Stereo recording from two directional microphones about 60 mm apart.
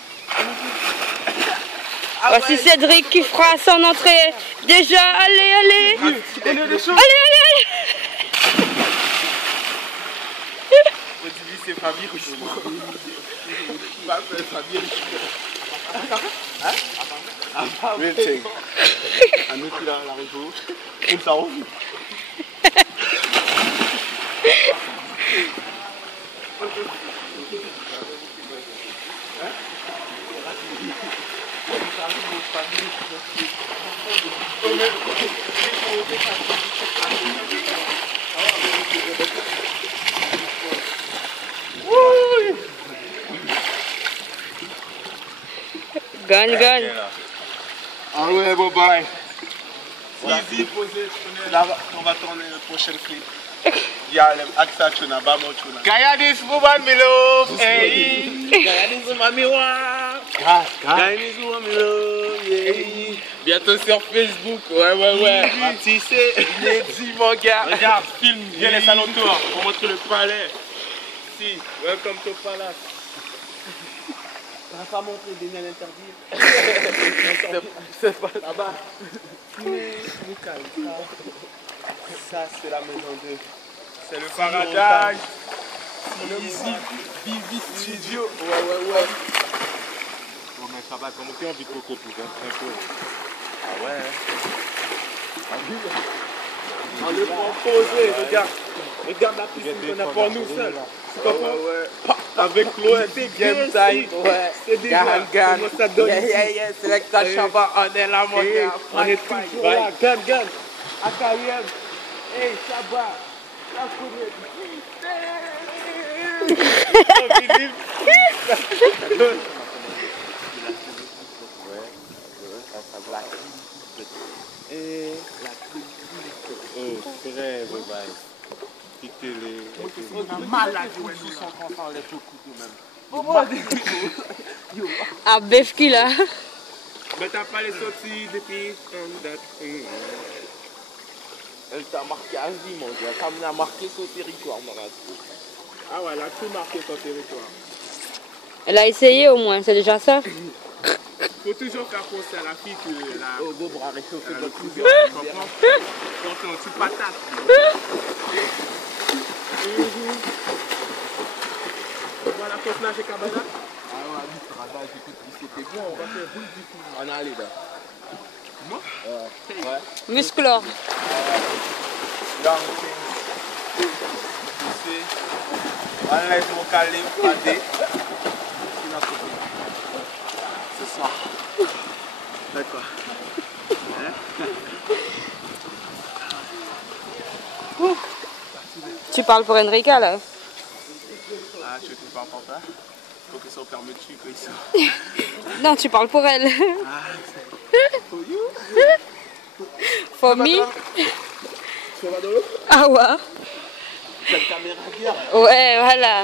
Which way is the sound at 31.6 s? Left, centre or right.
Left.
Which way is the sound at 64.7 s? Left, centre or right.
Left.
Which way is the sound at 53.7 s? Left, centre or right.
Left.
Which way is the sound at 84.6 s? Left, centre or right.
Centre.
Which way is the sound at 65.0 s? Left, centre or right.
Left.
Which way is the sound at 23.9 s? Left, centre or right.
Centre.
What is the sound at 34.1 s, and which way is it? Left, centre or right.
Splash, left.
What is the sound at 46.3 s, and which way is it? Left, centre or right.
Speech, left.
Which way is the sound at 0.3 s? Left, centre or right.
Centre.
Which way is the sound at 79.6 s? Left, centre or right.
Left.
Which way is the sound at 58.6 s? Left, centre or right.
Left.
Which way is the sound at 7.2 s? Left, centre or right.
Left.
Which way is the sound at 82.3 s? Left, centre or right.
Right.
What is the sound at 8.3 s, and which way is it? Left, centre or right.
Splash, centre.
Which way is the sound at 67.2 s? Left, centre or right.
Left.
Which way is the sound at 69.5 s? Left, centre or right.
Centre.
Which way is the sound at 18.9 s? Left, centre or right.
Left.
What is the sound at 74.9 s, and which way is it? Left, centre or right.
Speech, left.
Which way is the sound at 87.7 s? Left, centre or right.
Centre.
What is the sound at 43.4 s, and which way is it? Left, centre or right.
Splash, centre.